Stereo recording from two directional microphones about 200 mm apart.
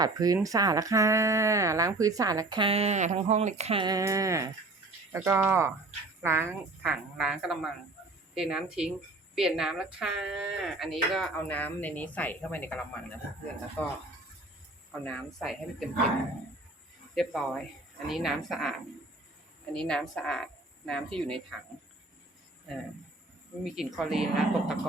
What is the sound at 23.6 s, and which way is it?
Speech, centre (ahead or behind).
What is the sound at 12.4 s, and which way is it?
Speech, 10° left (ahead or behind).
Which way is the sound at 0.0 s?
20° right (ahead or behind).